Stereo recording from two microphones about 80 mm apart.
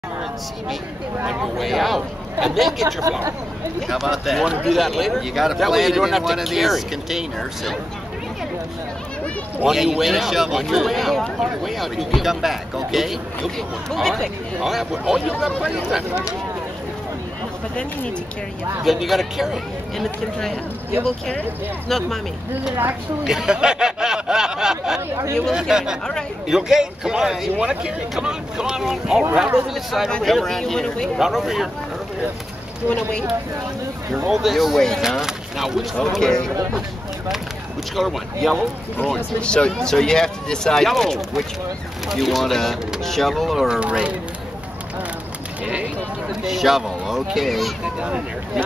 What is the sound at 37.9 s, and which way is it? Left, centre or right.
Speech, centre.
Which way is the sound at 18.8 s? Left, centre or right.
Centre.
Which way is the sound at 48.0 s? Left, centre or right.
Centre.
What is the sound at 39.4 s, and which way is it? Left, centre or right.
Speech, centre.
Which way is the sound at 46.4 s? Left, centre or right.
Centre.